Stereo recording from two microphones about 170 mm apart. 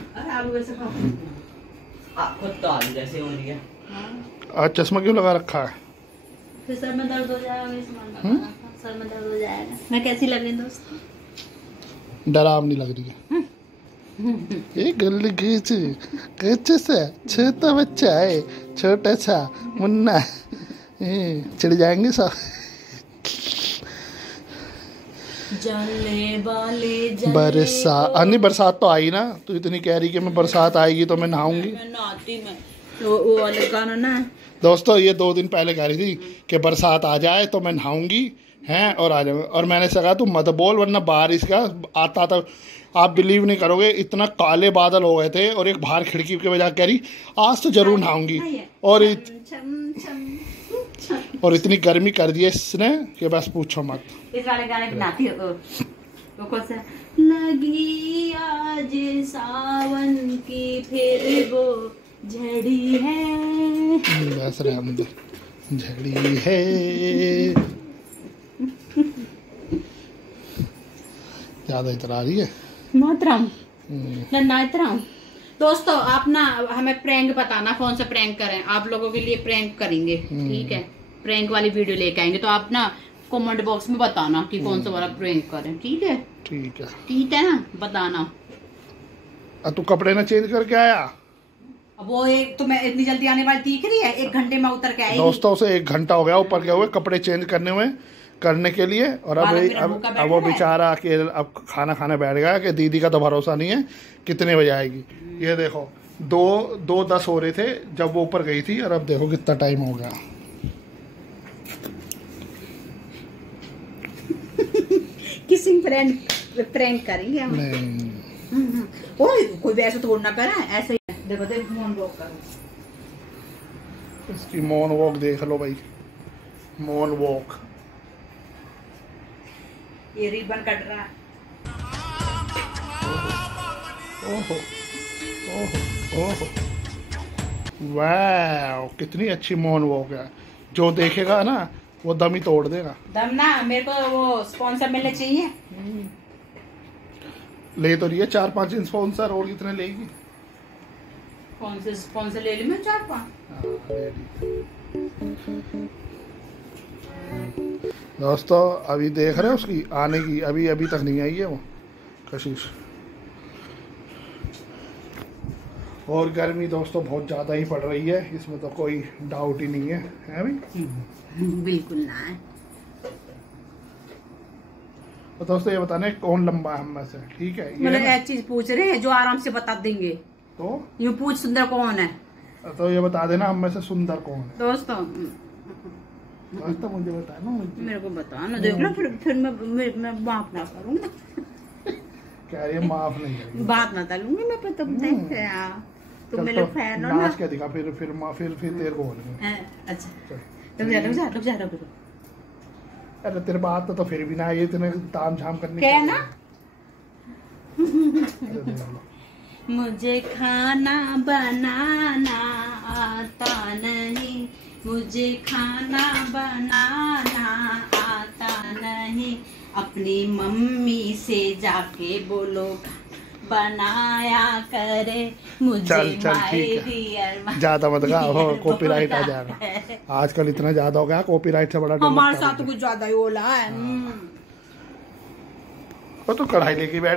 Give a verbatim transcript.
अरे आलू वैसे खाओ। खुद तो आलू जैसे हो रही है। आज चश्मा क्यों लगा रखा है? फिर सर में दर्द हो जाएगा। सर में दर्द हो जाएगा। मैं कैसी लग रही दोस्त? डरावनी लग रही है। ये गली खींच कैसे से छोटा बच्चा है, छोटा सा मुन्ना चिढ़ जाएंगे सब। बरसात अन्नी बरसात तो आई ना, तू इतनी कह रही कि मैं बरसात आएगी तो मैं नहाऊंगी। नहाती मैं वो वो वाले गाना ना। दोस्तों ये दो दिन पहले कह रही थी कि बरसात आ जाए तो मैं नहाऊंगी हैं और आ जाऊंगा, और मैंने कहा तू मत बोल वरना बारिश का आता था। आप बिलीव नहीं करोगे, इतना काले बादल हो गए थे और एक बाहर खिड़की के बजाय कह रही आज तो जरूर नहाऊंगी, और इत... और इतनी गर्मी कर दी इसने कि बस पूछो मत। इस वाले गाने की नाती हो वो कौन सा? लगी आज सावन की फिर वो झड़ी है, बस रे हम झड़ी है। ज्यादा इतरा रही है ना। दोस्तों आप ना हमें प्रैंक बताना, कौन सा प्रैंक करें। आप लोगों के लिए प्रैंक करेंगे, ठीक है? प्रैंक वाली वीडियो लेके आएंगे, तो आप ना कमेंट बॉक्स में बताना कि कौन सा वाला प्रैंक करें, ठीक है? ठीक है ठीक है ना, बताना। अब तू कपड़े ना चेंज करके आया? अब वो एक तो मैं इतनी जल्दी आने वाली दिख रही है, एक घंटे में उतर के आएगी। दोस्तों से एक घंटा हो गया ऊपर गए हुए कपड़े चेंज करने में करने के लिए, और अब अब, अब वो बेचारा अकेले अब खाना खाने बैठ गया कि दीदी का तो भरोसा नहीं है कितने बजे आएगी। ये देखो दो दो दस हो रहे थे जब वो ऊपर गई थी, और अब देखो कितना टाइम हो गया। किसिंग फ्रेंड प्रैंक करेंगे हम। नहीं ओए कोई वैसे थोड़ा ना करा, ऐसे ही देखो देख मॉन वॉक करो। इसकी मॉन वॉक देख लो भाई, मॉन वॉक। ये रिबन कट रहा है। ओहो ओहो ओहो वाह कितनी अच्छी मॉन वॉक है। जो देखेगा ना वो दम ही तोड़ देगा। दम ना, मेरे को वो स्पॉन्सर मिलने चाहिए। ले तो रही है चार पांच स्पॉन्सर, और कितने लेगी? कौन से स्पॉन्सर ले ली मैं? चार पांच। दोस्तों अभी देख रहे हो उसकी आने की, अभी अभी तक नहीं आई है वो कशिश। और गर्मी दोस्तों बहुत ज़्यादा ही पड़ रही है, इसमें तो कोई डाउट ही नहीं है, है भाई? बिल्कुल ना। तो दोस्तों ये बताने कौन लंबा है हम में से, ठीक है? मतलब एक चीज पूछ रहे हैं जो आराम से बता देंगे, तो ये पूछ सुंदर कौन है, तो ये बता देना हम में से सुंदर कौन है। दोस्तों दोस्तों मुझे बताना, मेरे को बताना, देख लो फिर फिर मैं मैं माफ ना करूँगा। कह रही है माफ नहीं करूँगी, बात ना करूँगी मैं, पर तुम देखते हैं तुम मेरे फैन हो ना। नाच के दिखा, फिर फिर फिर फिर तेरे को बोलेंगे। अच्छा रुक जा रुक जा रुक जा रुक जा। अरे तेरे बात तो, तो फिर भी ना ये इतने ताम झाम करने क्या ना। मुझे खाना बनाना आता नहीं, मुझे खाना बनाना आता नहीं, अपनी मम्मी से जाके बोलो बनाया करे मुझे। चल चल ठीक है, ज्यादा मत गा, कॉपीराइट आ जाएगा। आजकल इतना ज्यादा हो गया, कॉपीराइट से बड़ा हमारे साथ कुछ ज्यादा ही बोला है। वो तो कढ़ाई लेके बैठ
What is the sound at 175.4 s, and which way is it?
A man's voice, centre (ahead or behind).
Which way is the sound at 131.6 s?
Centre (ahead or behind).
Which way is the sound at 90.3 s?
15° right (ahead or behind).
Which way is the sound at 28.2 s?
10° left (ahead or behind).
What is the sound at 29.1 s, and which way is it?
Music, centre (ahead or behind).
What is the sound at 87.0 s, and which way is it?
Speech, centre (ahead or behind).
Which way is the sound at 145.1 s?
20° left (ahead or behind).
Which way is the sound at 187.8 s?
15° left (ahead or behind).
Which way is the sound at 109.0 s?
65° left (ahead or behind).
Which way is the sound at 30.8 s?
20° left (ahead or behind).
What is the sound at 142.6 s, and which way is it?
Speech, 15° left (ahead or behind).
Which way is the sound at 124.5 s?
Centre (ahead or behind).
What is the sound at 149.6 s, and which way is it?
Speech, 5° right (ahead or behind).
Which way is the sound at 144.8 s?
40° left (ahead or behind).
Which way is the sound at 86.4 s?
20° left (ahead or behind).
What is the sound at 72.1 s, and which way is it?
Speech, 50° left (ahead or behind).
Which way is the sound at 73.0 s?
20° left (ahead or behind).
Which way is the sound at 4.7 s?
20° left (ahead or behind).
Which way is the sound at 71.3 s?
50° left (ahead or behind).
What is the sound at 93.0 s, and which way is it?
Speech, 20° left (ahead or behind).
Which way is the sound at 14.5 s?
25° left (ahead or behind).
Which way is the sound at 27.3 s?
Centre (ahead or behind).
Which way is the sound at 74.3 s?
35° left (ahead or behind).